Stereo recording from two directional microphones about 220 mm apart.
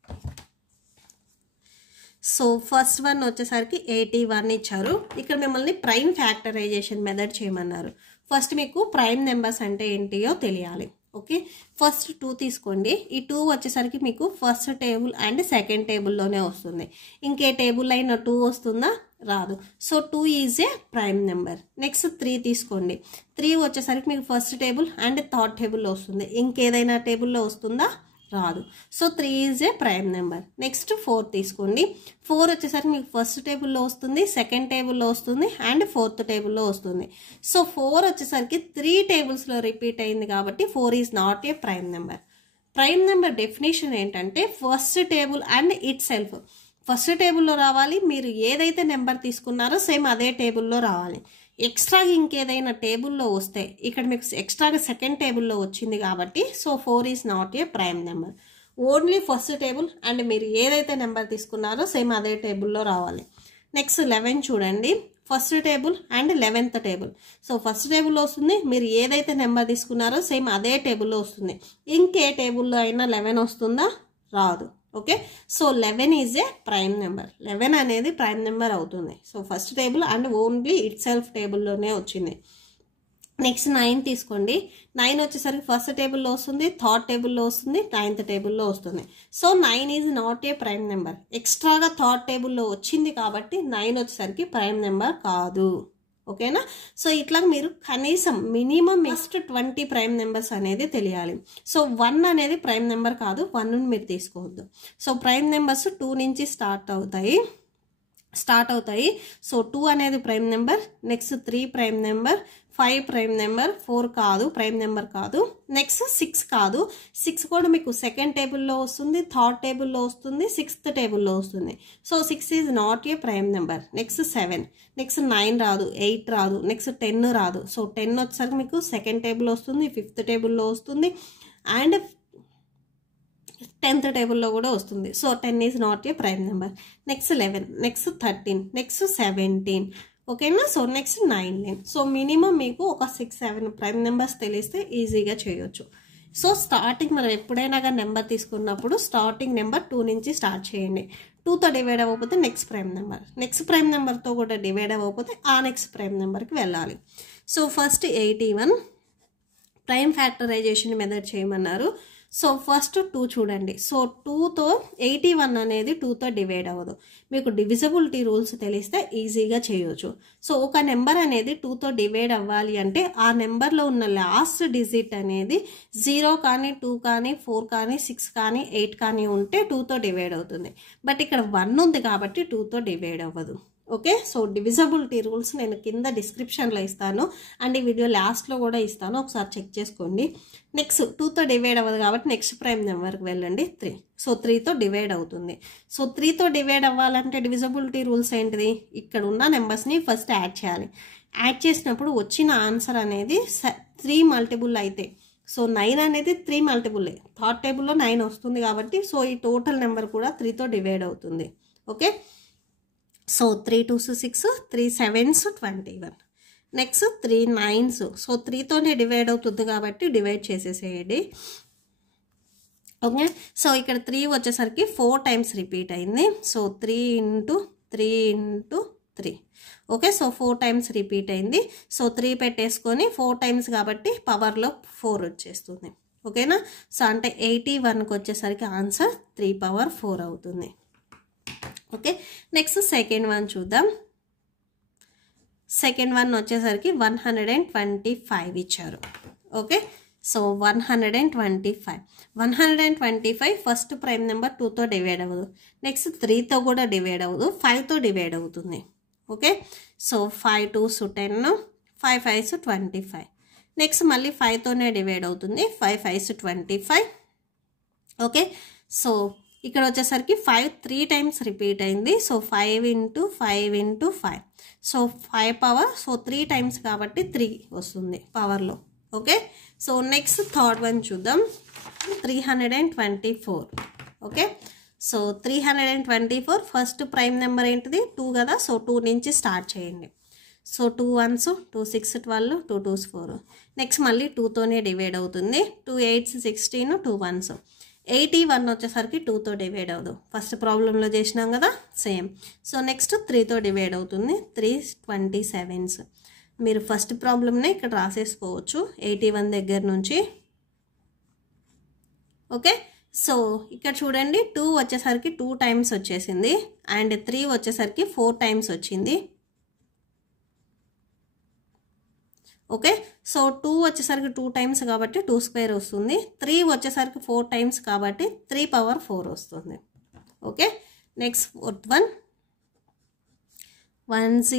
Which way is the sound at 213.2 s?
50° left (ahead or behind).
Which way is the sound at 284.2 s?
40° left (ahead or behind).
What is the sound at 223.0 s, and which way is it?
Speech, 40° left (ahead or behind).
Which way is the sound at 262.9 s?
45° left (ahead or behind).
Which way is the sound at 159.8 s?
40° left (ahead or behind).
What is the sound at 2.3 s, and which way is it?
A woman's voice, 50° left (ahead or behind).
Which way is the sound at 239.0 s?
45° left (ahead or behind).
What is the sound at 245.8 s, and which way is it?
A woman's voice, 45° left (ahead or behind).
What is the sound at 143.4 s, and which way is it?
A woman's voice, 25° left (ahead or behind).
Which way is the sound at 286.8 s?
50° left (ahead or behind).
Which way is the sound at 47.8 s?
35° left (ahead or behind).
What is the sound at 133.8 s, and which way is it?
Speech, 30° left (ahead or behind).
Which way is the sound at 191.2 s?
30° left (ahead or behind).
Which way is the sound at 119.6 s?
30° left (ahead or behind).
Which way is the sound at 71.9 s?
25° left (ahead or behind).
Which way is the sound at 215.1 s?
50° left (ahead or behind).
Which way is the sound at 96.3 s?
30° left (ahead or behind).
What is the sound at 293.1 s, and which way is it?
Speech, 40° left (ahead or behind).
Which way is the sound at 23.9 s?
35° left (ahead or behind).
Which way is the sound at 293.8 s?
50° left (ahead or behind).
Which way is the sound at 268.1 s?
45° left (ahead or behind).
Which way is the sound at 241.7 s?
40° left (ahead or behind).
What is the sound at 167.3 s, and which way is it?
Speech, 30° left (ahead or behind).